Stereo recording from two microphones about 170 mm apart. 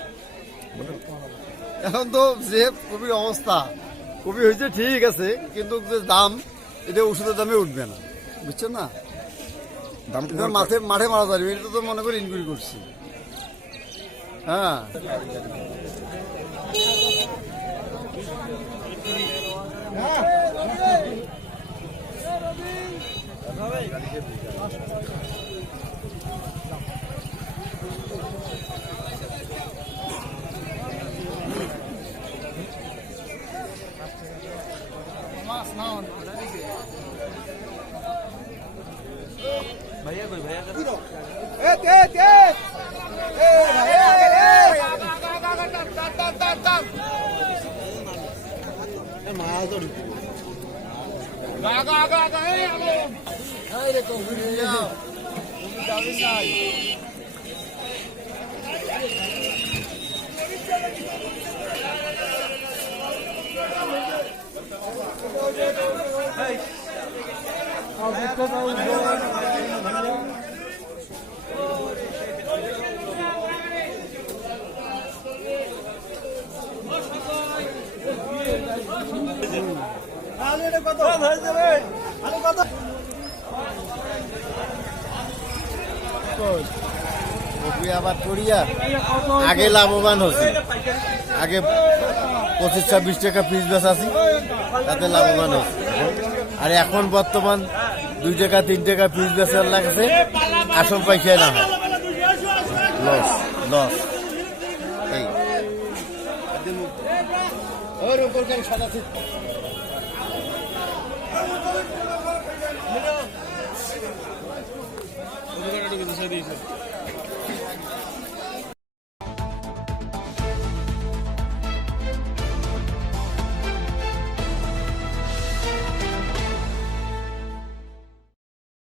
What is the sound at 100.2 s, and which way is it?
Music, 55° left (ahead or behind).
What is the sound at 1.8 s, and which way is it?
A man's voice, centre (ahead or behind).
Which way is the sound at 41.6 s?
55° right (ahead or behind).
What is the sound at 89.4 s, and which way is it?
Speech, centre (ahead or behind).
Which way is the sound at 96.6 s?
5° left (ahead or behind).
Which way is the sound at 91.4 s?
5° left (ahead or behind).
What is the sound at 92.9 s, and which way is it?
Speech, centre (ahead or behind).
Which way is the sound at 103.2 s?
10° left (ahead or behind).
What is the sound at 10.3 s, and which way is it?
A man's voice, 15° right (ahead or behind).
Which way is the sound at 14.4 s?
5° right (ahead or behind).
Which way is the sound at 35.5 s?
5° right (ahead or behind).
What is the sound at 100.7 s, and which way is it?
A man's voice, 10° left (ahead or behind).